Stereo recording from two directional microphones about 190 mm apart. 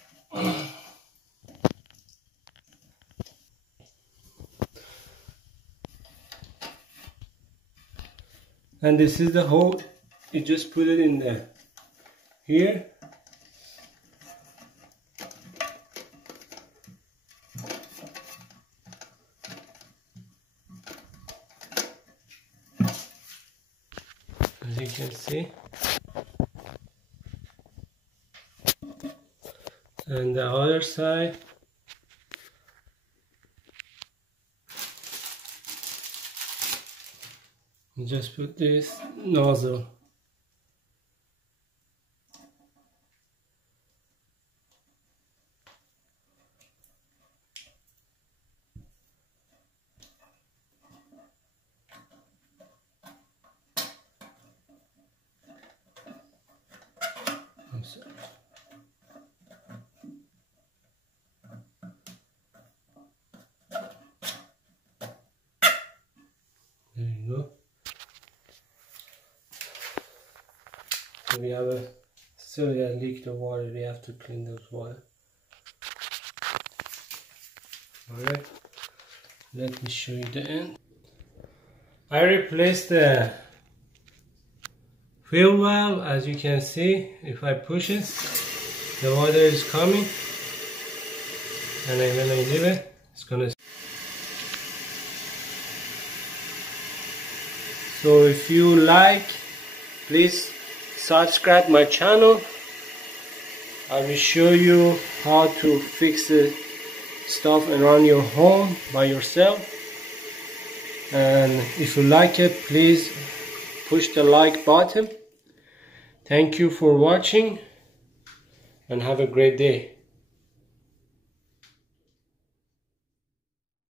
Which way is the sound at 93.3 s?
5° right (ahead or behind).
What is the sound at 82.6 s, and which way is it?
Speech, 15° right (ahead or behind).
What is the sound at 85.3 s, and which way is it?
A man's voice, 10° right (ahead or behind).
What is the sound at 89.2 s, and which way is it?
A man's voice, centre (ahead or behind).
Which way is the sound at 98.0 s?
10° right (ahead or behind).